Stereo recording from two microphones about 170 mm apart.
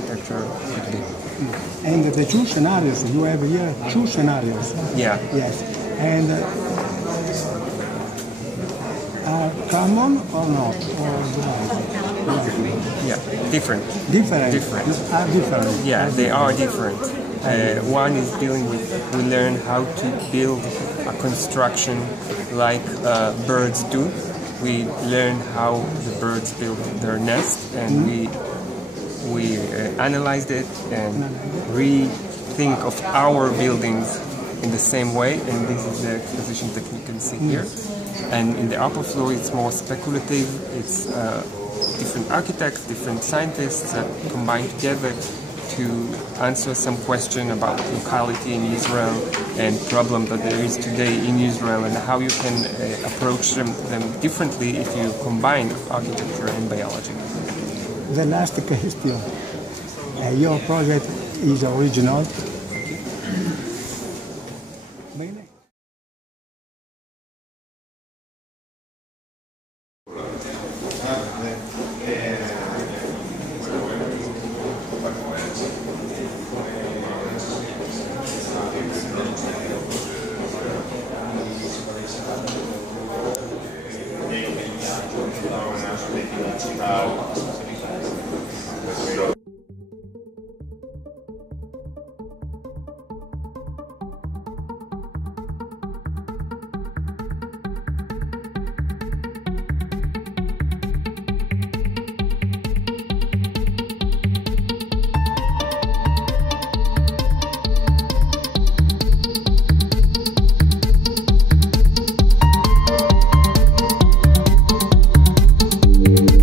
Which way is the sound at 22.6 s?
15° left (ahead or behind).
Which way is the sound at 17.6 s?
10° left (ahead or behind).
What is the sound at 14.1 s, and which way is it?
Speech, 35° right (ahead or behind).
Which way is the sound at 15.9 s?
10° left (ahead or behind).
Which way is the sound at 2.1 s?
40° right (ahead or behind).